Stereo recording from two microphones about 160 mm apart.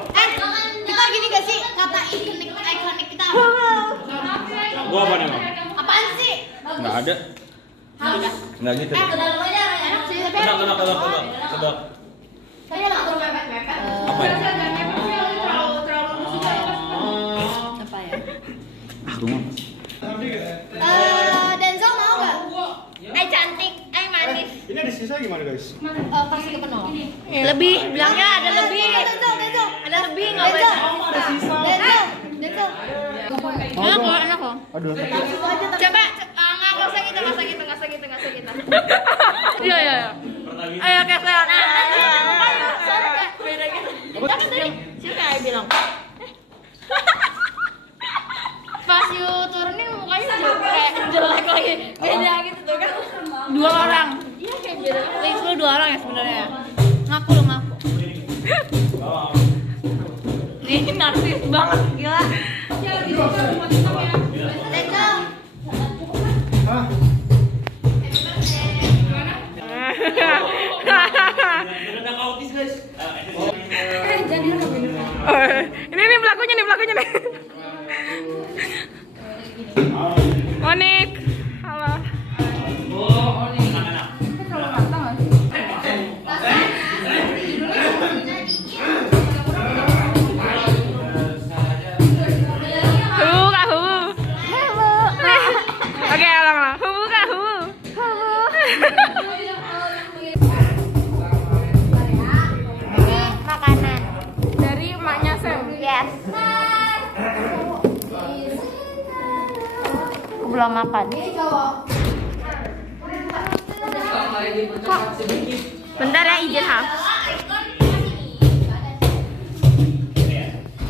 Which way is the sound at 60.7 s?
10° right (ahead or behind).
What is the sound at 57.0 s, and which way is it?
Music, 30° right (ahead or behind).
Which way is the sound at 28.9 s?
50° right (ahead or behind).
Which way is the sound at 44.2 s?
40° right (ahead or behind).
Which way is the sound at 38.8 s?
20° left (ahead or behind).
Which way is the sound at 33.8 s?
40° right (ahead or behind).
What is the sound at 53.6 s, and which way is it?
Speech, 5° right (ahead or behind).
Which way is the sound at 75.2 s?
5° right (ahead or behind).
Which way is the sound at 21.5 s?
50° right (ahead or behind).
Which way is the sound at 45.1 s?
35° right (ahead or behind).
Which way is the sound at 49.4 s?
45° right (ahead or behind).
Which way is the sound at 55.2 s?
30° right (ahead or behind).